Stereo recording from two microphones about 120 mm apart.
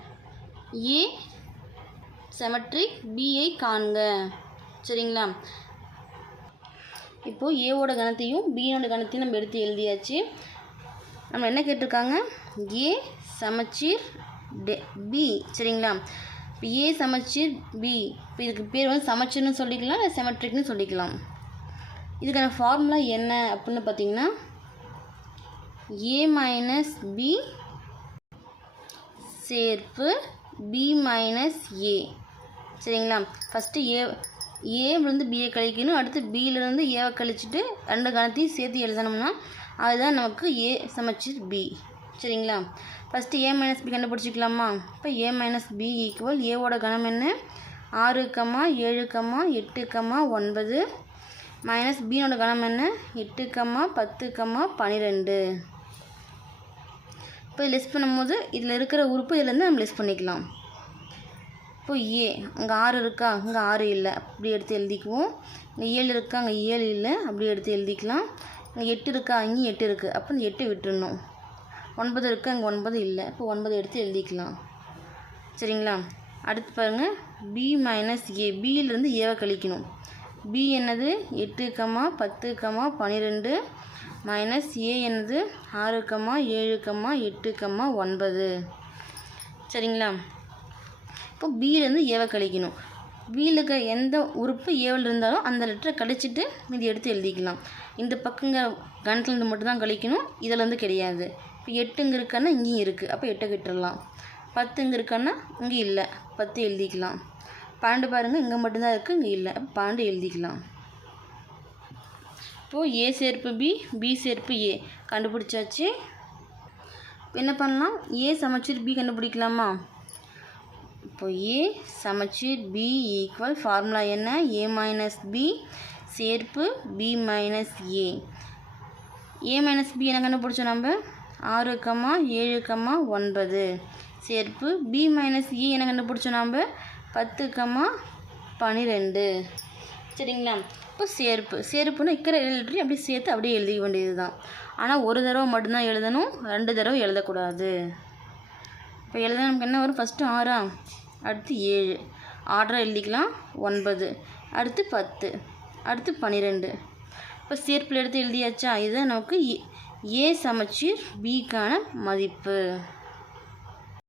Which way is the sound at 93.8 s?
20° left (ahead or behind).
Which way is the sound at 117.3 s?
25° left (ahead or behind).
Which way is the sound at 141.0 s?
20° left (ahead or behind).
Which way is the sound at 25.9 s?
35° left (ahead or behind).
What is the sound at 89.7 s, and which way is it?
Speech, 10° left (ahead or behind).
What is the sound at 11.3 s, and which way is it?
A woman's voice, 20° left (ahead or behind).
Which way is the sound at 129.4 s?
10° left (ahead or behind).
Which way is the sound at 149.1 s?
20° left (ahead or behind).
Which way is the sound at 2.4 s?
35° left (ahead or behind).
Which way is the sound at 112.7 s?
10° left (ahead or behind).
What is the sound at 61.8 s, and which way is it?
A woman's voice, 20° left (ahead or behind).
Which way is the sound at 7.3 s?
30° left (ahead or behind).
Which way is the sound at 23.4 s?
45° left (ahead or behind).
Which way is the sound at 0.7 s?
30° left (ahead or behind).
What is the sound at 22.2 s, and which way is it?
A woman's voice, 25° left (ahead or behind).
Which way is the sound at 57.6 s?
20° left (ahead or behind).